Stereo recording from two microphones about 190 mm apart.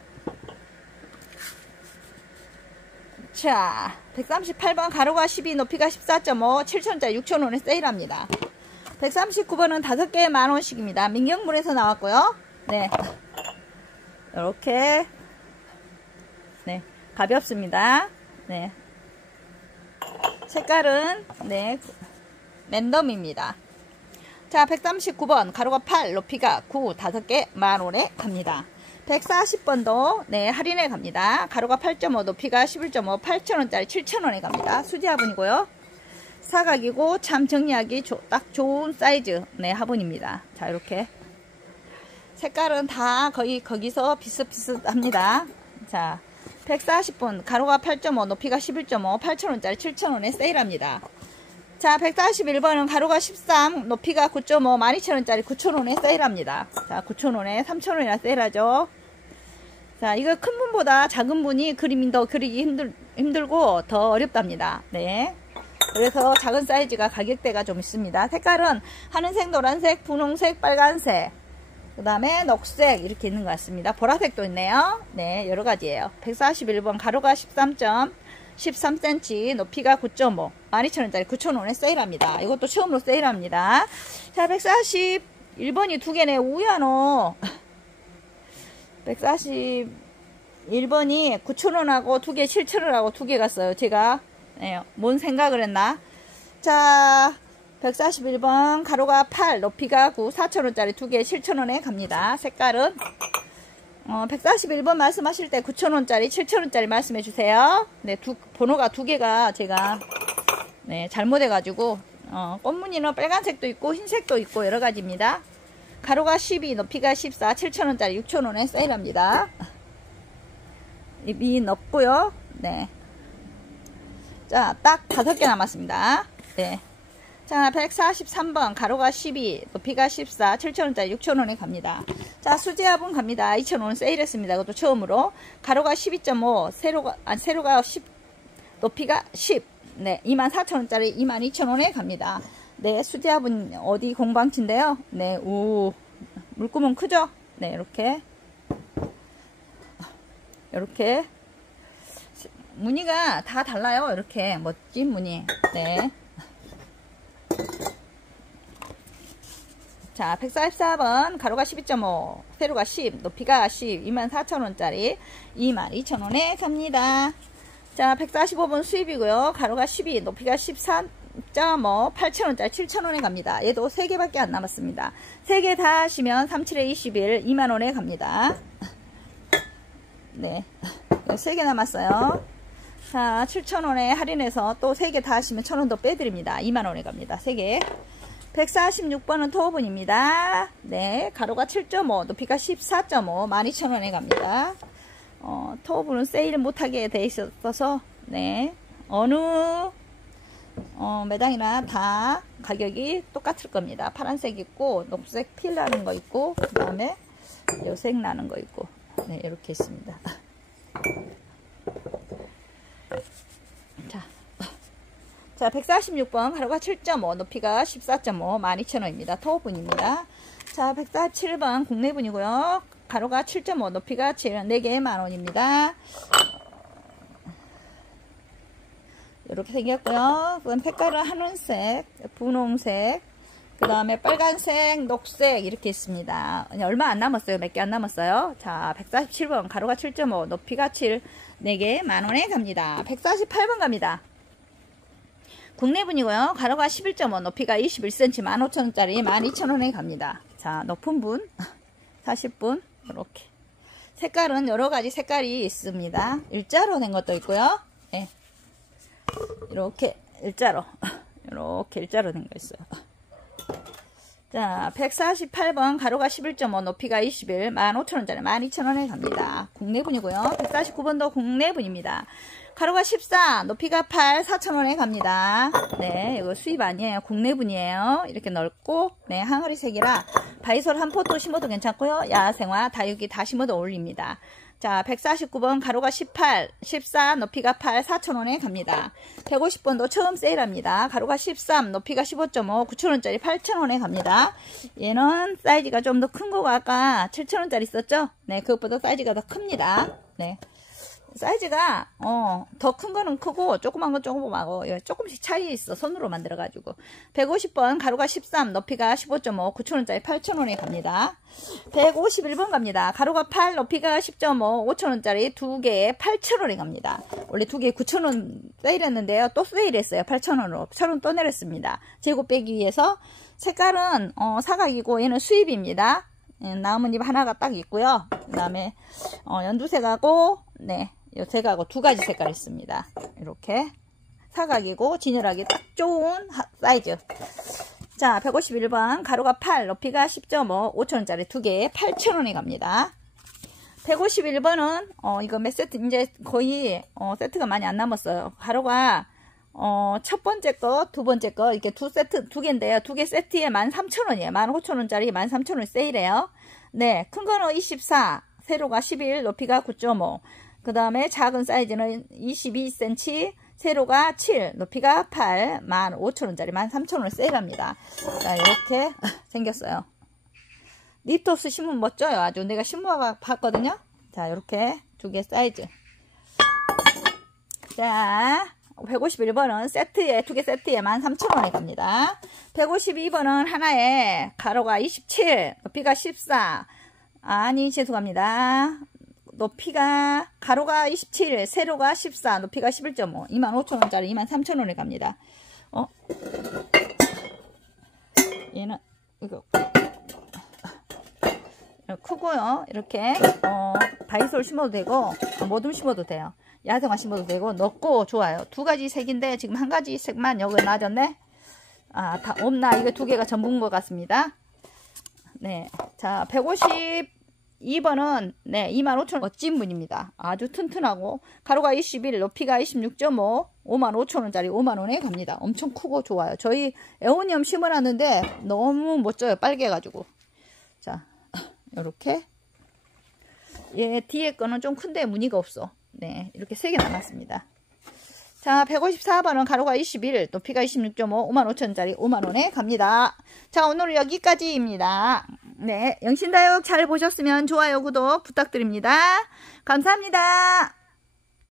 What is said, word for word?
자, 백삼십팔 번 가로가 십이, 높이가 십사 점 오, 칠천 원짜리 육천 원에 세일합니다. 백삼십구 번은 다섯 개에 만 원씩입니다. 민경물에서 나왔고요. 네. 이렇게. 네. 가볍습니다. 네. 색깔은, 네. 랜덤입니다. 자, 백삼십구 번 가로가 팔, 높이가 구, 다섯 개 만 원에 갑니다. 백사십 번도 네 할인에 갑니다. 가로가 팔 점 오, 높이가 십일 점 오, 팔천 원짜리 칠천 원에 갑니다. 수지 화분이고요. 사각이고 참 정리하기 조, 딱 좋은 사이즈 네 화분입니다. 자, 이렇게 색깔은 다 거의 거기서 비슷비슷합니다. 자, 백사십 번 가로가 팔 점 오, 높이가 십일 점 오, 팔천 원짜리 칠천 원에 세일합니다. 자, 백사십일 번은 가로가 십삼, 높이가 구 점 오, 만 이천 원짜리 구천 원에 세일합니다. 자, 구천 원에 삼천 원이나 세일하죠. 자, 이거 큰 분보다 작은 분이 그림이 더 그리기 힘들, 힘들고 더 어렵답니다. 네. 그래서 작은 사이즈가 가격대가 좀 있습니다. 색깔은 하늘색, 노란색, 분홍색, 빨간색, 그 다음에 녹색 이렇게 있는 것 같습니다. 보라색도 있네요. 네, 여러 가지예요. 백사십일 번 가로가 십삼 점 십삼 센티미터, 높이가 구 점 오, 만 이천 원짜리 구천 원에 세일합니다. 이것도 처음으로 세일합니다. 자, 백사십일 번이 두 개네. 우야노. 백사십일 번이 구천 원하고 두 개 칠천 원하고 두 개 갔어요. 제가 네, 뭔 생각을 했나. 자, 백사십일 번 가로가 팔, 높이가 구, 사천 원짜리 두 개 칠천 원에 갑니다. 색깔은 어, 백사십일 번 말씀하실 때 구천 원짜리, 칠천 원짜리 말씀해 주세요. 네, 두, 번호가 두 개가 제가 네, 잘못해가지고 어, 꽃무늬는 빨간색도 있고 흰색도 있고 여러 가지입니다. 가로가 십이, 높이가 십사, 칠천 원짜리 육천 원에 세일합니다. 입이 넓고요. 네. 자, 딱 다섯 개 남았습니다. 네. 자, 백사십삼 번 가로가 십이, 높이가 십사, 칠천 원짜리 육천 원에 갑니다. 자, 수제 화분 갑니다. 이천 원 세일했습니다. 이것도 처음으로. 가로가 십이 점 오, 세로가 아, 세로가 십, 높이가 십. 네, 이만 사천 원짜리 이만 이천 원에 갑니다. 네, 수제 화분 어디 공방치인데요. 네, 오, 물구멍 크죠? 네, 이렇게 이렇게 무늬가 다 달라요. 이렇게 멋진 무늬. 네. 자, 백사십사 번 가로가 십이 점 오, 세로가 십, 높이가 십, 이만 사천 원짜리 이만 이천 원에 갑니다. 자, 백사십오 번 수입이고요. 가로가 십이, 높이가 십삼 점 오, 팔천 원짜리 칠천 원에 갑니다. 얘도 세 개밖에 안 남았습니다. 세 개 다 하시면 삼칠에 이십일, 이만 원에 갑니다. 네, 세 개 남았어요. 자, 칠천 원에 할인해서 또 세 개 다 하시면 천 원 더 빼드립니다. 이만 원에 갑니다. 세 개. 백사십육 번은 토오분입니다. 네, 가로가 칠 점 오, 높이가 십사 점 오, 만 이천 원에 갑니다. 어, 토오분은 세일 못하게 돼 있어서, 네, 어느, 어, 매장이나 다 가격이 똑같을 겁니다. 파란색 있고, 녹색 필 나는 거 있고, 그 다음에 요색 나는 거 있고, 네, 이렇게 있습니다. 자. 자, 백사십육 번 가로가 칠 점 오, 높이가 십사 점 오, 만 이천 원입니다. 토오분입니다. 자, 백사십칠 번 국내분이고요. 가로가 칠 점 오, 높이가 네 개에 만 원입니다. 이렇게 생겼고요. 그다음 색깔은 하늘색, 분홍색, 그 다음에 빨간색, 녹색 이렇게 있습니다. 얼마 안 남았어요. 몇 개 안 남았어요. 자, 백사십칠 번 가로가 칠 점 오, 높이가 칠, 네 개에 만 원에 갑니다. 백사십팔 번 갑니다. 국내분이고요. 가로가 십일 점 오, 높이가 이십일 센티미터, 만 오천 원짜리 만 이천 원에 갑니다. 자, 높은 분, 사십 분, 이렇게. 색깔은 여러가지 색깔이 있습니다. 일자로 된 것도 있고요. 네. 이렇게 일자로, 이렇게 일자로 된 거 있어요. 자, 백사십팔 번, 가로가 십일 점 오, 높이가 이십일, 만 오천 원짜리 만 이천 원에 갑니다. 국내분이고요. 백사십구 번도 국내분입니다. 가로가 십사, 높이가 팔, 사천 원에 갑니다. 네, 이거 수입 아니에요. 국내분이에요. 이렇게 넓고, 네, 항아리 색이라 바이솔 한 포도 심어도 괜찮고요. 야생화, 다육이 다 심어도 어울립니다. 자, 백사십구 번, 가로가 십팔, 십사, 높이가 팔, 사천 원에 갑니다. 백오십 번도 처음 세일합니다. 가로가 십삼, 높이가 십오 점 오, 구천 원짜리 팔천 원에 갑니다. 얘는 사이즈가 좀 더 큰 거가 아까 칠천 원짜리 있었죠? 네, 그것보다 사이즈가 더 큽니다. 네. 사이즈가 어, 더 큰 거는 크고 조그만 건 조그마하고 조금씩 차이 있어. 손으로 만들어 가지고. 백오십 번, 가로가 십삼, 높이가 십오 점 오, 구천 원짜리 팔천 원에 갑니다. 백오십일 번 갑니다. 가로가 팔, 높이가 십 점 오, 오천 원짜리 두 개에 팔천 원에 갑니다. 원래 두 개에 구천 원 세일했는데요. 또 세일했어요. 팔천 원으로. 천 원 또 내렸습니다. 재고 빼기 위해서. 색깔은 어, 사각이고 얘는 수입입니다. 나뭇잎 하나가 딱 있고요. 그 다음에 어, 연두색하고 네, 요색하고 두 가지 색깔 있습니다. 이렇게 사각이고 진열하기 딱 좋은 사이즈. 자, 백오십일 번, 가로가 팔, 높이가 십 점 오, 오천 원짜리 두 개에 팔천 원에 갑니다. 백오십일 번은 어, 이거 몇 세트 이제 거의 어, 세트가 많이 안 남았어요. 가로가 어, 첫 번째 거, 두 번째 거, 이렇게 두 세트, 두 개인데요. 두 개 세트에 만 삼천 원이에요. 만 오천 원짜리 만 삼천 원 세일해요. 네, 큰 거는 이십사, 세로가 십일, 높이가 구 점 오. 그 다음에 작은 사이즈는 이십이 센티미터, 세로가 칠, 높이가 팔, 만 오천 원짜리 만 삼천 원을 세일합니다. 자, 이렇게 생겼어요. 니토스 신문 멋져요. 아주 내가 신문화 봤거든요. 자, 이렇게 두 개 사이즈. 자, 백오십일 번은 세트에, 두 개 세트에 만 삼천 원에 갑니다. 백오십이 번은 하나에 가로가 이십칠, 높이가 십사, 아니, 죄송합니다. 높이가, 가로가 이십칠, 세로가 십사, 높이가 십일 점 오, 이만 오천 원짜리 이만 삼천 원에 갑니다. 어? 얘는, 이거, 크고요. 이렇게, 어, 바이솔 심어도 되고, 모둠 심어도 돼요. 야생화 심어도 되고, 넓고 좋아요. 두 가지 색인데, 지금 한 가지 색만 여기 놔졌네? 아, 다 없나? 이거 두 개가 전부인 것 같습니다. 네. 자, 백오십이 번은, 네, 이만 오천 원 멋진 분입니다. 아주 튼튼하고, 가로가 이십일, 높이가 이십육 점 오, 오만 오천 원짜리 오만 원에 갑니다. 엄청 크고 좋아요. 저희 에오니엄 심어놨는데, 너무 멋져요. 빨개가지고. 자, 요렇게. 얘 뒤에 거는 좀 큰데 무늬가 없어. 네, 이렇게 세 개 남았습니다. 자, 백오십사 번은 가로가 이십일, 높이가 이십육 점 오, 오만 오천 원짜리 오만 원에 갑니다. 자, 오늘은 여기까지입니다. 네, 영신다육 잘 보셨으면 좋아요, 구독 부탁드립니다. 감사합니다.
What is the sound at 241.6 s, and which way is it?
A woman's voice, 35° left (ahead or behind).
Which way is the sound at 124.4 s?
15° left (ahead or behind).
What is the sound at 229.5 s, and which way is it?
Speech, 25° left (ahead or behind).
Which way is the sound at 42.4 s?
Centre (ahead or behind).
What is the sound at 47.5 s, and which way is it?
A woman's voice, 5° left (ahead or behind).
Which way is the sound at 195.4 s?
5° left (ahead or behind).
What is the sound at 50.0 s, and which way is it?
A woman's voice, 30° left (ahead or behind).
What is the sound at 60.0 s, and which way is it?
A woman's voice, 5° left (ahead or behind).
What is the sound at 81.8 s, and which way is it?
Speech, 25° left (ahead or behind).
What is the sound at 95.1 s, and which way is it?
Cutlery, 10° right (ahead or behind).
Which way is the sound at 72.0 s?
20° left (ahead or behind).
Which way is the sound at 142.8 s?
15° left (ahead or behind).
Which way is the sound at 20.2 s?
15° left (ahead or behind).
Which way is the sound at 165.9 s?
25° left (ahead or behind).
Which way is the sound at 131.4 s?
20° left (ahead or behind).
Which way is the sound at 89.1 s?
10° left (ahead or behind).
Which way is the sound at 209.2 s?
25° left (ahead or behind).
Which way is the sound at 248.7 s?
25° left (ahead or behind).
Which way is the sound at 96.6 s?
15° left (ahead or behind).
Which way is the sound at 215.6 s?
10° left (ahead or behind).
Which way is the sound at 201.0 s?
20° left (ahead or behind).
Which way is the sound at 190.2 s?
10° left (ahead or behind).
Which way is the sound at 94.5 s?
5° right (ahead or behind).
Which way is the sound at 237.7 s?
10° left (ahead or behind).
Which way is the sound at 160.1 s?
5° left (ahead or behind).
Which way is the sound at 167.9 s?
10° left (ahead or behind).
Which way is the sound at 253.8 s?
15° left (ahead or behind).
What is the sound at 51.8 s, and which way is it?
A woman's voice, 5° left (ahead or behind).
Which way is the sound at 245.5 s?
5° left (ahead or behind).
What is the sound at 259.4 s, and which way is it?
A woman's voice, 20° left (ahead or behind).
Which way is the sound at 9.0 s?
10° left (ahead or behind).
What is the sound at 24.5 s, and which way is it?
Speech, centre (ahead or behind).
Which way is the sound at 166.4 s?
25° left (ahead or behind).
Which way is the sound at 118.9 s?
20° left (ahead or behind).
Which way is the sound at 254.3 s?
5° left (ahead or behind).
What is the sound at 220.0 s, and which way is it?
Speech, 20° left (ahead or behind).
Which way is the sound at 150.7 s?
10° left (ahead or behind).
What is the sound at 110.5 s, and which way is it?
Cutlery, 5° left (ahead or behind).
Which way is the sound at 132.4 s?
15° left (ahead or behind).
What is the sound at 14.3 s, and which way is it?
A woman's voice, 10° left (ahead or behind).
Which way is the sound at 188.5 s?
10° left (ahead or behind).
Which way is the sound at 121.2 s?
10° left (ahead or behind).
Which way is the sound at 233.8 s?
25° left (ahead or behind).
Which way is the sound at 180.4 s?
15° left (ahead or behind).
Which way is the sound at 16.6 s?
10° left (ahead or behind).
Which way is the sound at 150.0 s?
15° left (ahead or behind).